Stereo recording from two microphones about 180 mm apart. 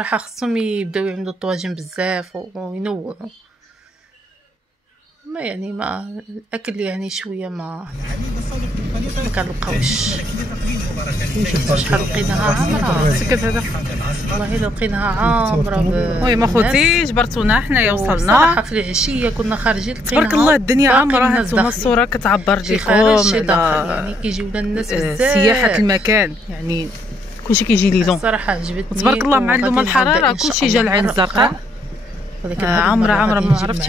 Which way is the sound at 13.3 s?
20° right (ahead or behind).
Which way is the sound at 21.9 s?
5° left (ahead or behind).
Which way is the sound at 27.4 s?
10° left (ahead or behind).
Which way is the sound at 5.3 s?
5° right (ahead or behind).